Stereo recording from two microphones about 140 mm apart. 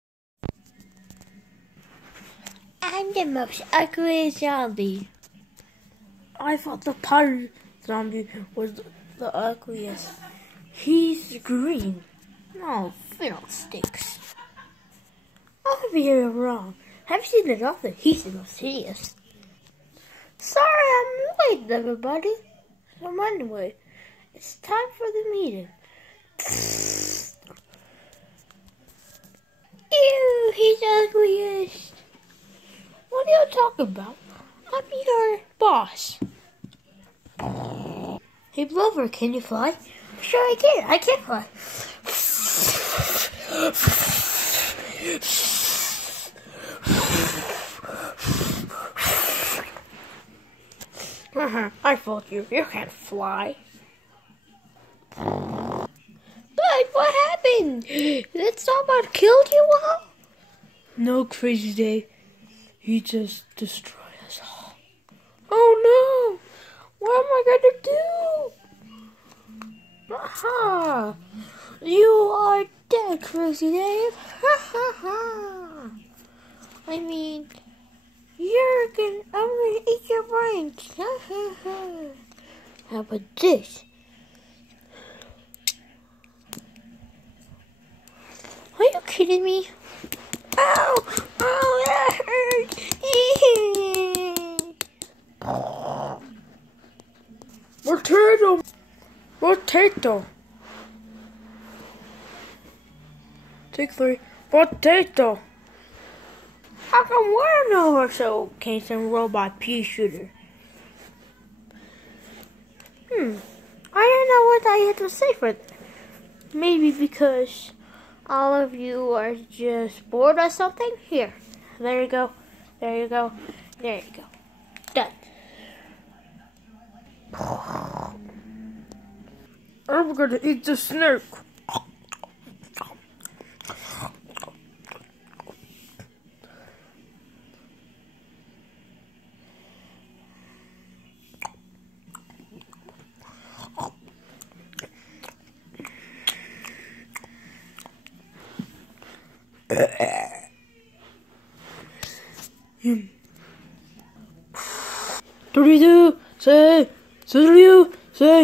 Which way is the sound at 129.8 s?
25° left (ahead or behind).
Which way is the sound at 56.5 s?
Centre (ahead or behind).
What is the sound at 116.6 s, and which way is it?
Speech, 10° left (ahead or behind).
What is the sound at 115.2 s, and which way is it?
Speech, 10° left (ahead or behind).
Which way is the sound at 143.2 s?
20° left (ahead or behind).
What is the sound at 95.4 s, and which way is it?
Dog, 10° right (ahead or behind).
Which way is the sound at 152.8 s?
15° left (ahead or behind).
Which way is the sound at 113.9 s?
15° left (ahead or behind).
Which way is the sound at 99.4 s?
30° left (ahead or behind).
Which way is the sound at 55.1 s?
10° right (ahead or behind).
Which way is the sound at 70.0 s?
10° left (ahead or behind).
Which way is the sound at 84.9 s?
10° left (ahead or behind).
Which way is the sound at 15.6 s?
20° left (ahead or behind).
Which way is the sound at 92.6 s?
5° right (ahead or behind).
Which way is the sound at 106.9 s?
25° left (ahead or behind).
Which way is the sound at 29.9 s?
10° left (ahead or behind).